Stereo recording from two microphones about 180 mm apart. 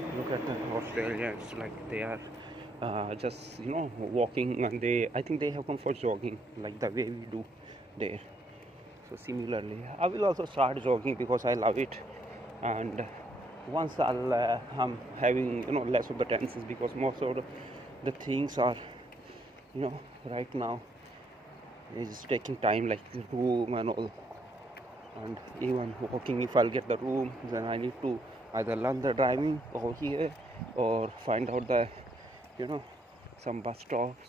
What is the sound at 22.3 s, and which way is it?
Speech, 35° right (ahead or behind).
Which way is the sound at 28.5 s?
15° right (ahead or behind).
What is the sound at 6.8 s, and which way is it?
Speech, 20° right (ahead or behind).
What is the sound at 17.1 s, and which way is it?
Speech, 30° right (ahead or behind).